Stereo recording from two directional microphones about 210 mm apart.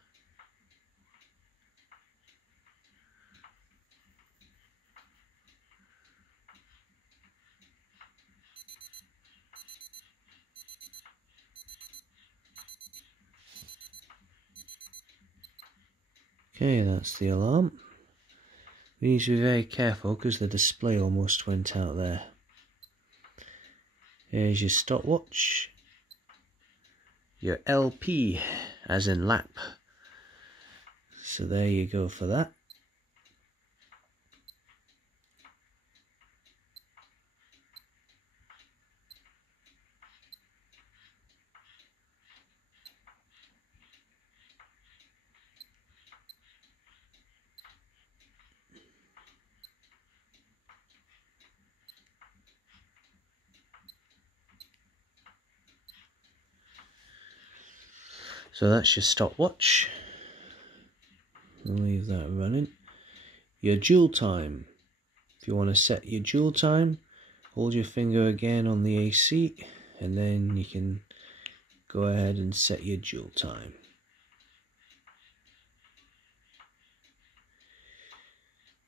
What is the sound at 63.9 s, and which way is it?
Speech, 40° right (ahead or behind).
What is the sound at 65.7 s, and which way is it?
Speech, 35° right (ahead or behind).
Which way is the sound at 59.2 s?
20° right (ahead or behind).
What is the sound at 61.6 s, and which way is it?
Speech, 25° right (ahead or behind).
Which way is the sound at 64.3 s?
30° right (ahead or behind).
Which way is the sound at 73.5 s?
25° right (ahead or behind).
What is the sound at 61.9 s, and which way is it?
Speech, 40° right (ahead or behind).